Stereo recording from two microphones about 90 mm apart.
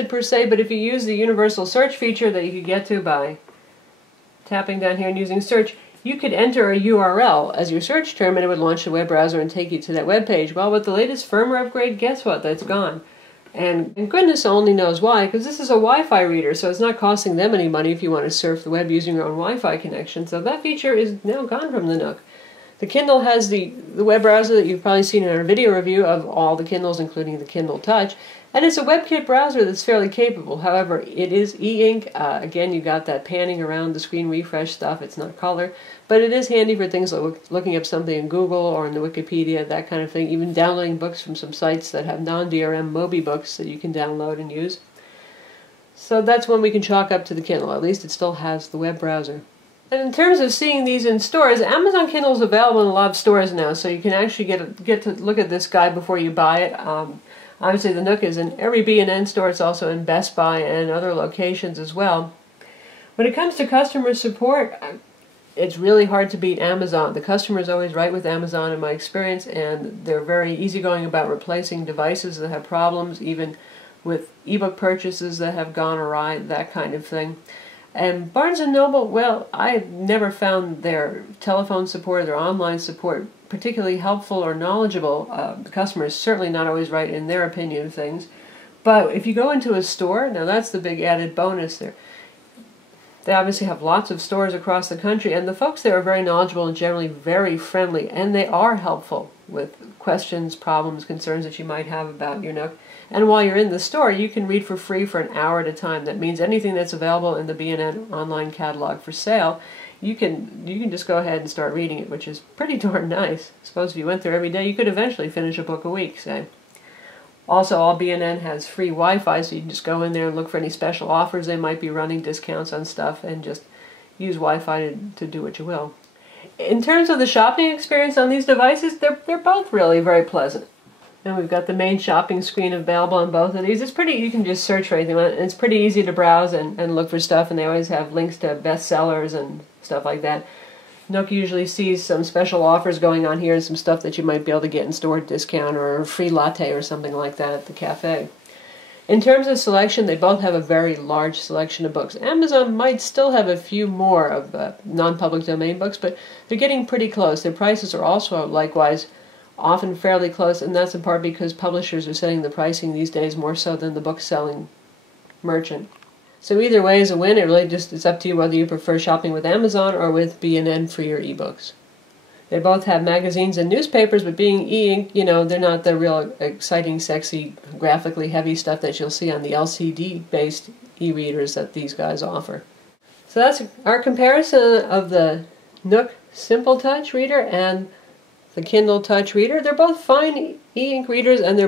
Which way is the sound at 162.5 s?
50° left (ahead or behind).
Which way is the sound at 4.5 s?
25° left (ahead or behind).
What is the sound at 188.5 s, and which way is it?
Speech, 60° left (ahead or behind).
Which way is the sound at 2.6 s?
25° left (ahead or behind).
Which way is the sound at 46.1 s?
35° left (ahead or behind).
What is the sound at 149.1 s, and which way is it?
Speech, 40° left (ahead or behind).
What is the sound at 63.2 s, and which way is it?
Speech, 20° left (ahead or behind).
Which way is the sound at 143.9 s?
50° left (ahead or behind).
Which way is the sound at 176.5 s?
50° left (ahead or behind).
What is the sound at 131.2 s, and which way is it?
Speech, 25° left (ahead or behind).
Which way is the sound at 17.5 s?
50° left (ahead or behind).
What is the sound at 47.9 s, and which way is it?
Speech, 45° left (ahead or behind).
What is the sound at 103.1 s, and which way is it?
Speech, 35° left (ahead or behind).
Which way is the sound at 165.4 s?
45° left (ahead or behind).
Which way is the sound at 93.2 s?
30° left (ahead or behind).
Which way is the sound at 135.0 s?
40° left (ahead or behind).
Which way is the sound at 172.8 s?
55° left (ahead or behind).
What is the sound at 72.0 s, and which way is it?
Speech, 30° left (ahead or behind).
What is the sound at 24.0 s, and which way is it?
Speech, 50° left (ahead or behind).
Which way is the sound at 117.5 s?
25° left (ahead or behind).